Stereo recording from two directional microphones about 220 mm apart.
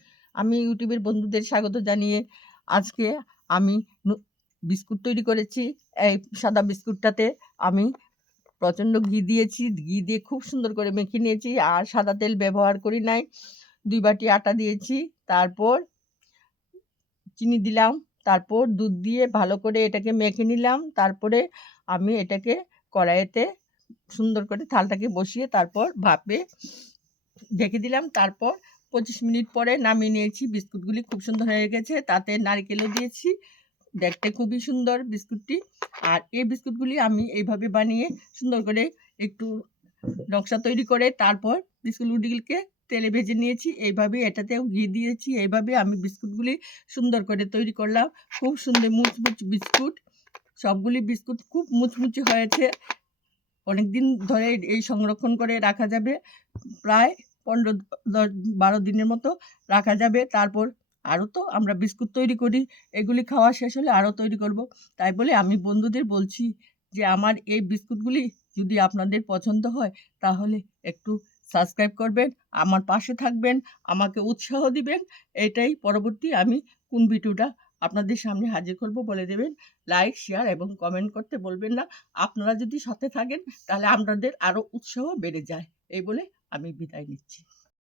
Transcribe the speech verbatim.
আমি ইউটিউবের বন্ধুদের স্বাগত জানিয়ে আজকে আমি বিস্কুট তৈরি করেছি। এই সাদা বিস্কুটটাতে আমি প্রচণ্ড ঘি দিয়েছি, ঘি দিয়ে খুব সুন্দর করে মেখে নিয়েছি, আর সাদা তেল ব্যবহার করি নাই। দুই বাটি আটা দিয়েছি, তারপর চিনি দিলাম, তারপর দুধ দিয়ে ভালো করে এটাকে মেখে নিলাম। তারপরে আমি এটাকে কড়াইতে সুন্দর করে থালটাকে বসিয়ে তারপর ভাপে ঢেকে দিলাম। তারপর পঁচিশ মিনিট পরে নামিয়ে নিয়েছি। বিস্কুটগুলি খুব সুন্দর হয়ে গেছে, তাতে নারকেলও দিয়েছি, দেখতে খুবই সুন্দর বিস্কুটটি। আর এই বিস্কুটগুলি আমি এইভাবে বানিয়ে সুন্দর করে একটু নকশা তৈরি করে তারপর বিস্কুটগুলিকে তেলে ভেজে নিয়েছি। এইভাবে এটাতেও ঘি দিয়েছি। এইভাবে আমি বিস্কুটগুলি সুন্দর করে তৈরি করলাম। খুব সুন্দর মুচমুচ বিস্কুট, সবগুলি বিস্কুট খুব মুচমুচে হয়েছে। অনেক দিন ধরে এই সংরক্ষণ করে রাখা যাবে, প্রায় পনেরো দশ বারো দিনের মতো রাখা যাবে। তারপর আরও তো আমরা বিস্কুট তৈরি করি, এগুলি খাওয়া শেষ হলে আরও তৈরি করব। তাই বলে আমি বন্ধুদের বলছি যে আমার এই বিস্কুটগুলি যদি আপনাদের পছন্দ হয় তাহলে একটু সাবস্ক্রাইব করবেন, আমার পাশে থাকবেন, আমাকে উৎসাহ দিবেন। এটাই পরবর্তী আমি কোন ভিডিওটা আপনাদের সামনে হাজির করব বলে দেবেন। লাইক, শেয়ার এবং কমেন্ট করতে বলবেন না। আপনারা যদি সাথে থাকেন তাহলে আপনাদের আরও উৎসাহ বেড়ে যায়। এই বলে আমি বিদায় নিচ্ছি।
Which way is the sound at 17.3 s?
15° left (ahead or behind).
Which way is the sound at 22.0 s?
15° left (ahead or behind).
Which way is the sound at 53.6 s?
40° left (ahead or behind).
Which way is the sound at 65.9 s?
45° left (ahead or behind).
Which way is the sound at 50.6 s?
40° left (ahead or behind).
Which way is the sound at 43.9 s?
40° left (ahead or behind).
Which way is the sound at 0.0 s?
20° left (ahead or behind).